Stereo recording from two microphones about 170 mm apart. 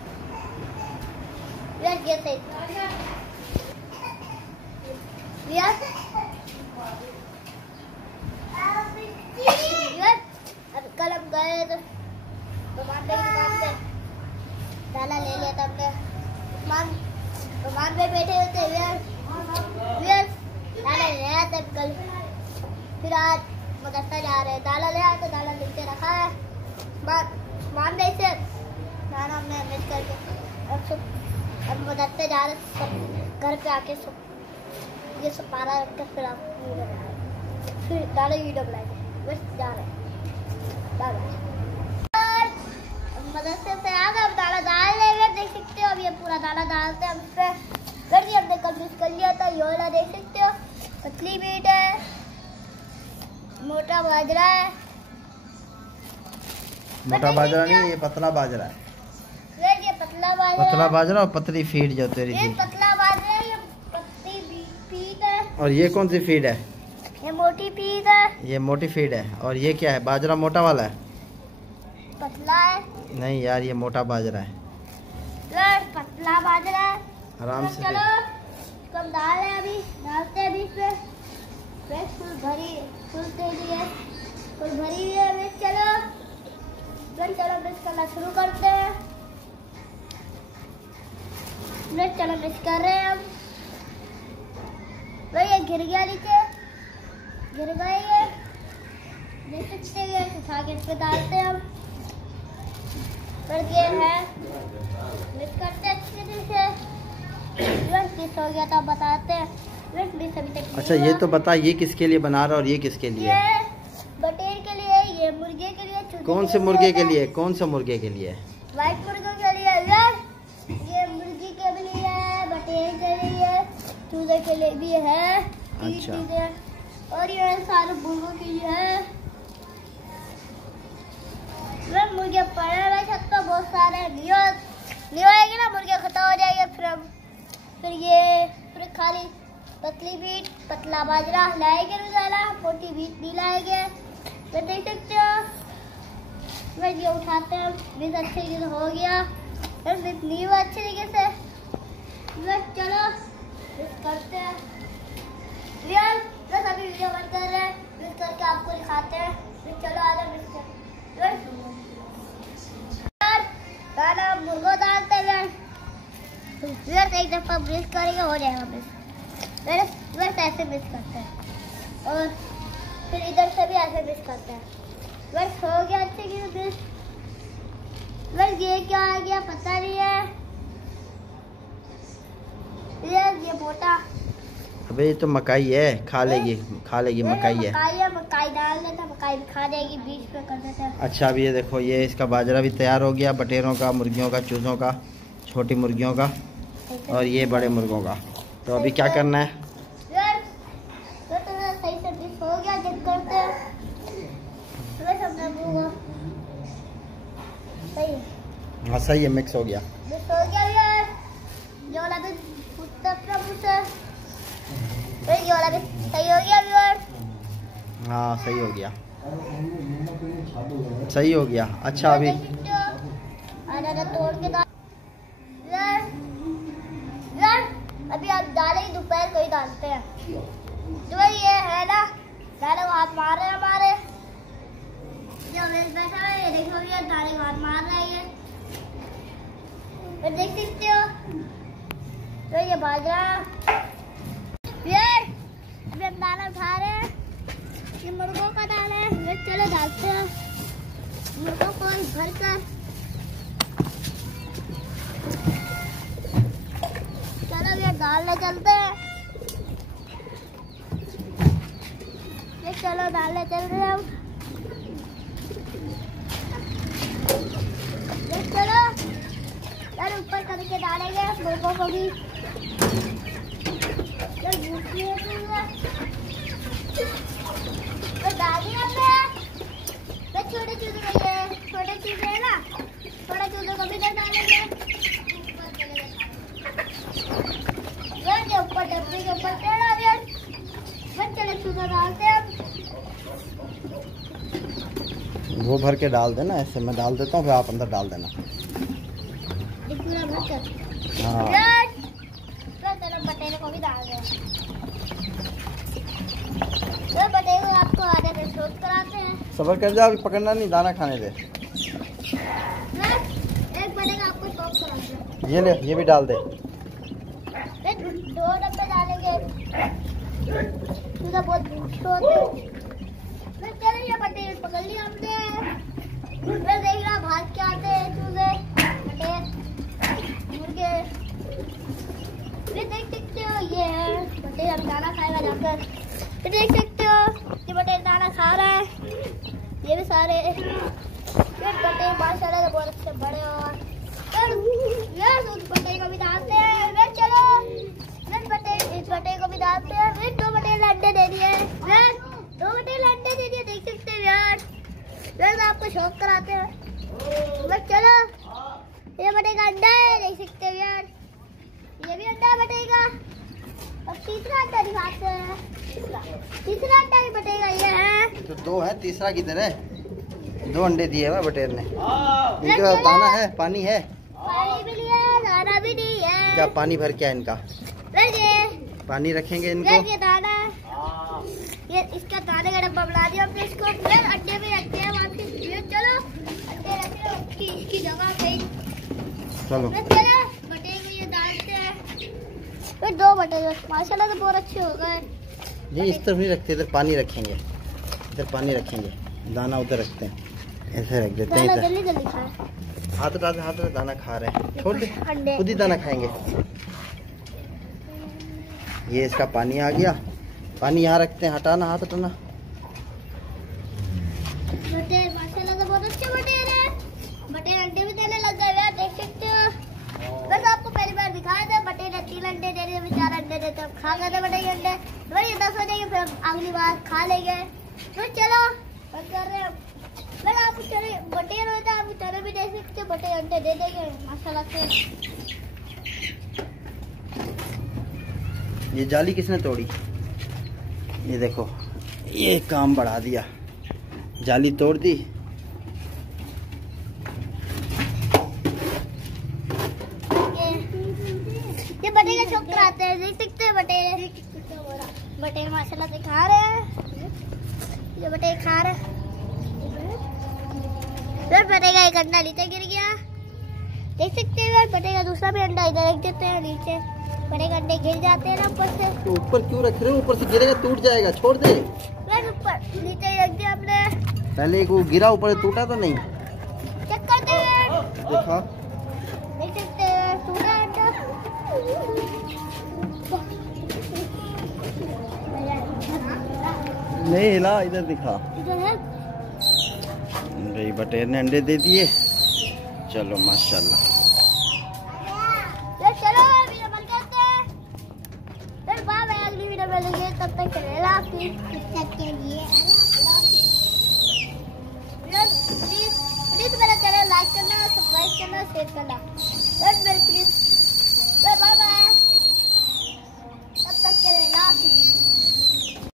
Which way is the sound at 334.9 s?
25° right (ahead or behind).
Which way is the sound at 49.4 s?
20° right (ahead or behind).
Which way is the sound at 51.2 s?
40° right (ahead or behind).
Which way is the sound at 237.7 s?
90° right.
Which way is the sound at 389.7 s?
Centre (ahead or behind).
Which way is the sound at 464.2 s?
45° right (ahead or behind).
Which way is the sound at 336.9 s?
40° right (ahead or behind).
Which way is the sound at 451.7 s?
45° right (ahead or behind).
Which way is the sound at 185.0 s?
Centre (ahead or behind).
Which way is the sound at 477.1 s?
35° right (ahead or behind).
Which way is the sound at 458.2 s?
70° right (ahead or behind).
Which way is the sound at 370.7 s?
5° right (ahead or behind).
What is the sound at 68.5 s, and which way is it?
Speech, centre (ahead or behind).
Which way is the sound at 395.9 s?
30° right (ahead or behind).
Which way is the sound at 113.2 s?
10° left (ahead or behind).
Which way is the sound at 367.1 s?
65° right (ahead or behind).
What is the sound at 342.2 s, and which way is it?
Speech, 20° right (ahead or behind).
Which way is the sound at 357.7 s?
70° right (ahead or behind).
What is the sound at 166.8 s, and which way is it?
A child's voice, centre (ahead or behind).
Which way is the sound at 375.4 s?
65° right (ahead or behind).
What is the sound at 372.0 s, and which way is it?
Speech, 45° right (ahead or behind).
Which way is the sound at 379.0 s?
20° right (ahead or behind).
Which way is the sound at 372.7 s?
25° right (ahead or behind).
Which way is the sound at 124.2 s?
35° right (ahead or behind).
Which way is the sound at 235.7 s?
90° right.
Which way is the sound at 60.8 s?
5° right (ahead or behind).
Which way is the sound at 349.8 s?
10° right (ahead or behind).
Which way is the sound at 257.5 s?
30° right (ahead or behind).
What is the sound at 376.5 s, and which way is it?
Speech, 25° right (ahead or behind).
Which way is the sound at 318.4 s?
30° right (ahead or behind).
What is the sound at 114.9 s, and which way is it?
Child singing, 30° right (ahead or behind).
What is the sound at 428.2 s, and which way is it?
Speech, 25° right (ahead or behind).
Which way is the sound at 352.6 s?
90° right.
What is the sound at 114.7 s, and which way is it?
Child singing, 10° right (ahead or behind).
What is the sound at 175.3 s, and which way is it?
Child singing, 5° left (ahead or behind).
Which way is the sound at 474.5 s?
20° left (ahead or behind).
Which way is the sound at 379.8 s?
65° right (ahead or behind).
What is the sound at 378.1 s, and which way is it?
A child's voice, 80° right.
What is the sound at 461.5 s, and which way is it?
Speech, 80° right.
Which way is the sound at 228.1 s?
Centre (ahead or behind).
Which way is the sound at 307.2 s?
40° right (ahead or behind).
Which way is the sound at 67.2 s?
15° left (ahead or behind).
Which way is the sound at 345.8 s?
35° right (ahead or behind).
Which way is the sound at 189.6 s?
5° left (ahead or behind).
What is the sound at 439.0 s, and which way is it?
A child's voice, centre (ahead or behind).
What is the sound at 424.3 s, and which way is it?
A child's voice, 10° right (ahead or behind).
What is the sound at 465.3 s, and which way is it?
Speech, 15° right (ahead or behind).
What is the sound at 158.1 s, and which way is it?
A child's voice, 15° right (ahead or behind).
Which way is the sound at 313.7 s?
55° right (ahead or behind).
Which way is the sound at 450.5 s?
60° right (ahead or behind).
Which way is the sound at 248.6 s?
40° right (ahead or behind).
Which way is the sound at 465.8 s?
30° right (ahead or behind).